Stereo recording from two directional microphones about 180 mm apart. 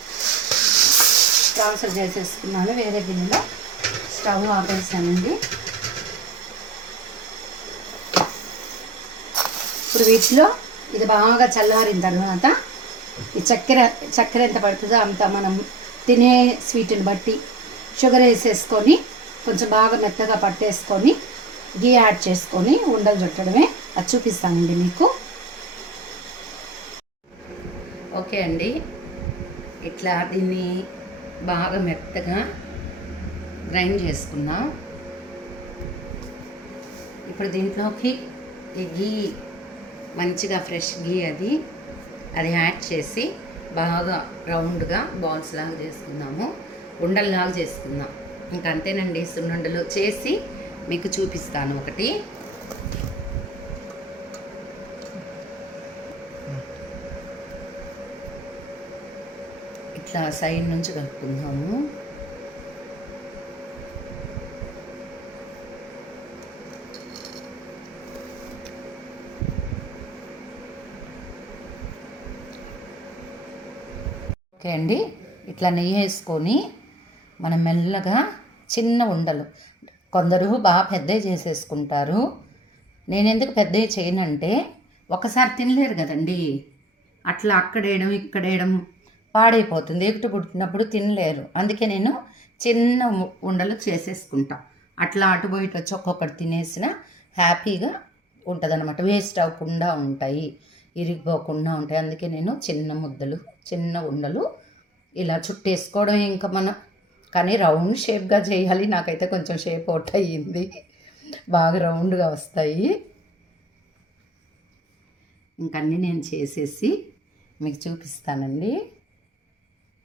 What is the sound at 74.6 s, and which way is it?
A woman's voice, 20° left (ahead or behind).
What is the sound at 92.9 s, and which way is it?
Speech, 45° left (ahead or behind).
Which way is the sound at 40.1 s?
55° left (ahead or behind).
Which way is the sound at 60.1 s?
45° left (ahead or behind).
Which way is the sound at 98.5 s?
35° left (ahead or behind).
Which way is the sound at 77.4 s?
30° left (ahead or behind).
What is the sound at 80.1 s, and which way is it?
A woman's voice, 30° left (ahead or behind).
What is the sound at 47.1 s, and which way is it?
A woman's voice, 65° left (ahead or behind).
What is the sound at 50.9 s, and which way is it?
A woman's voice, 50° left (ahead or behind).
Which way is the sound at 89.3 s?
25° left (ahead or behind).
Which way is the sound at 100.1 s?
30° left (ahead or behind).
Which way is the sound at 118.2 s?
30° left (ahead or behind).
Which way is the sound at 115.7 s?
40° left (ahead or behind).